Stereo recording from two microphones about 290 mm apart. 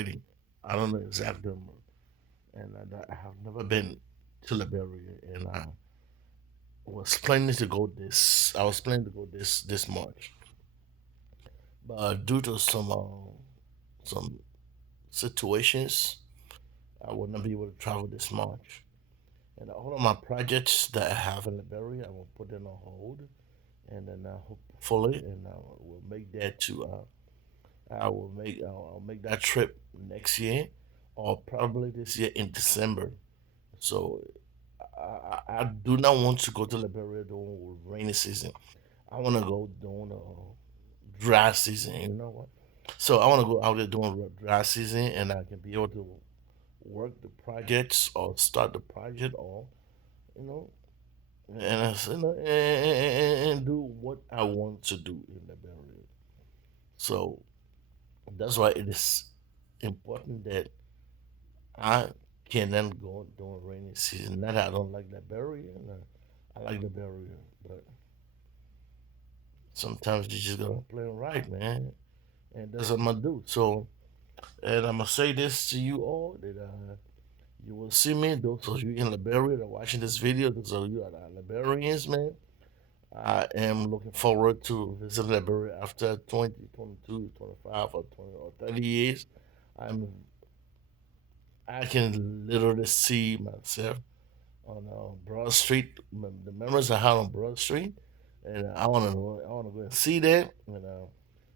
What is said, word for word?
City. I don't know exactly, and I, I have never been to Liberia, and I was planning to go this. I was planning to go this this March, but due to some uh, some situations, I would not be able to travel this March. And all of my projects that I have in Liberia, I will put them on hold, and then uh, hopefully, and I will make that to. Uh, I will make I'll, I'll make that trip next year, or probably this year in December. So I, I I do not want to go to Liberia during rainy season. I want to go during uh, dry season. You know what? So I want to go out there during the dry season, and I can be able to work the projects or start the project, or you know, and, I, you know, and, and, and do what I want to do in Liberia. So that's why it is important that I cannot go during rainy season. Not that I don't like Liberia. No, I like Liberia, but sometimes you just gotta play it right, man. And that's what I'm gonna do. So, and I'm gonna say this to you all that uh, you will see me. Those of you in Liberia that are watching this video, those of you that are Liberians, man. I am looking forward to visit Liberia after twenty, twenty-two, twenty-five, or twenty or thirty years. I'm I can literally see myself on uh, Broad Street, m- the memories I had on Broad Street, and I want to I want to go and see that. And uh,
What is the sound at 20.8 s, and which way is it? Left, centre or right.
Speech, right.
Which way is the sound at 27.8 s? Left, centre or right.
Right.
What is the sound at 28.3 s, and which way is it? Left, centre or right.
Speech, right.